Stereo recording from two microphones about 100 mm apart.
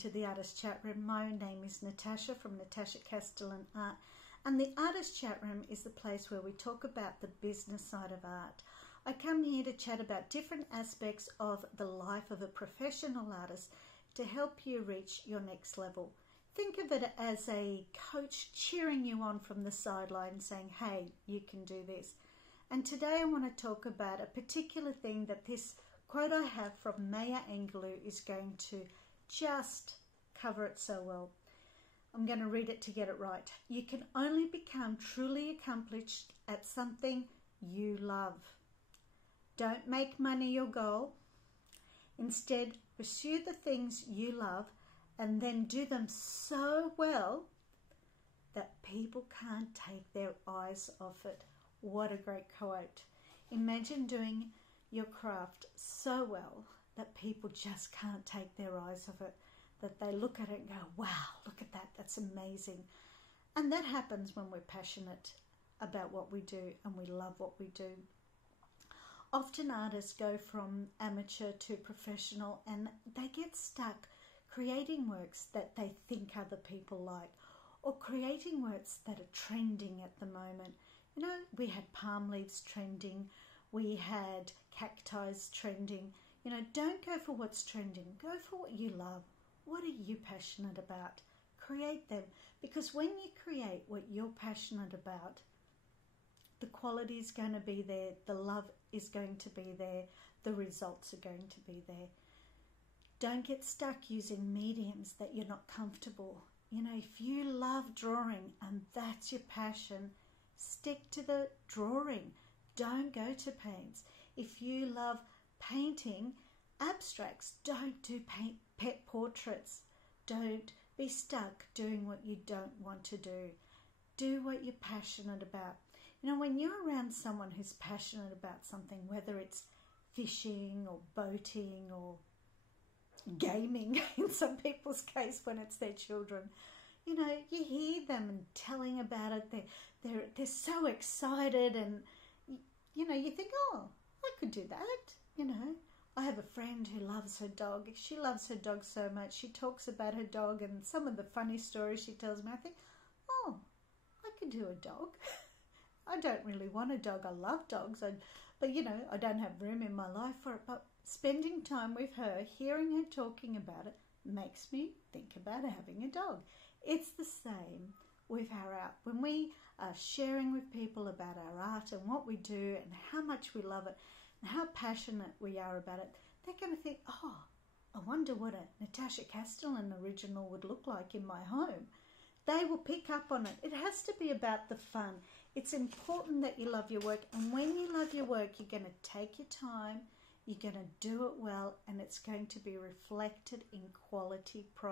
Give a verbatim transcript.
to the Artist Chat Room. My name is Natasha from Natasha Castellan Art, and the Artist Chat Room is the place where we talk about the business side of art. I come here to chat about different aspects of the life of a professional artist to help you reach your next level. Think of it as a coach cheering you on from the sideline saying, hey, you can do this. And today I want to talk about a particular thing that this quote I have from Maya Angelou is going to just cover it so well. I'm going to read it to get it right. You can only become truly accomplished at something you love. Don't make money your goal. Instead, pursue the things you love and then do them so well that people can't take their eyes off it. What a great quote. Imagine doing your craft so well that people just can't take their eyes off it, that they look at it and go, wow, look at that, that's amazing. And that happens when we're passionate about what we do and we love what we do. Often artists go from amateur to professional and they get stuck creating works that they think other people like, or creating works that are trending at the moment. You know, we had palm leaves trending, we had cacti trending. You know, don't go for what's trending. Go for what you love. What are you passionate about? Create them. Because when you create what you're passionate about, the quality is going to be there, the love is going to be there, the results are going to be there. Don't get stuck using mediums that you're not comfortable. You know, if you love drawing and that's your passion, stick to the drawing. Don't go to paints. If you love painting abstracts, don't do paint pet portraits. Don't be stuck doing what you don't want to do. Do what you're passionate about. You know, when you're around someone who's passionate about something, whether it's fishing or boating or gaming, in some people's case when it's their children, you know, you hear them and telling about it. They're, they're, they're so excited and, you know, you think, oh, I could do that, you know. I have a friend who loves her dog. She loves her dog so much. She talks about her dog and some of the funny stories she tells me. I think, oh, I could do a dog. I don't really want a dog. I love dogs. I, but, you know, I don't have room in my life for it. But spending time with her, hearing her talking about it, makes me think about having a dog. It's the same with our art. When we are sharing with people about our art and what we do and how much we love it, and how passionate we are about it, they're going to think, oh, I wonder what a Natasha Castellan original would look like in my home. They will pick up on it. It has to be about the fun. It's important that you love your work, and when you love your work, you're going to take your time, you're going to do it well, and it's going to be reflected in quality products.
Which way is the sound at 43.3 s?
25° left (ahead or behind).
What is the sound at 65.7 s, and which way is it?
Speech, 25° left (ahead or behind).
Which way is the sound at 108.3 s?
30° left (ahead or behind).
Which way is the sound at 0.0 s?
30° left (ahead or behind).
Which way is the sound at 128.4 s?
25° left (ahead or behind).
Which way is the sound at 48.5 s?
25° left (ahead or behind).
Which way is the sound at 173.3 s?
25° left (ahead or behind).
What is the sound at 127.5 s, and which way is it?
Speech, 25° left (ahead or behind).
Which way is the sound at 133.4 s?
35° left (ahead or behind).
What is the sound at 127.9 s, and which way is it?
Speech, 50° left (ahead or behind).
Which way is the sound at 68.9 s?
30° left (ahead or behind).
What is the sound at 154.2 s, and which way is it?
A woman's voice, 35° left (ahead or behind).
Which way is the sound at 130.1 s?
30° left (ahead or behind).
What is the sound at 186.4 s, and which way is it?
Speech, 30° left (ahead or behind).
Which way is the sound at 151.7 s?
30° left (ahead or behind).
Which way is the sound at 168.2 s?
30° left (ahead or behind).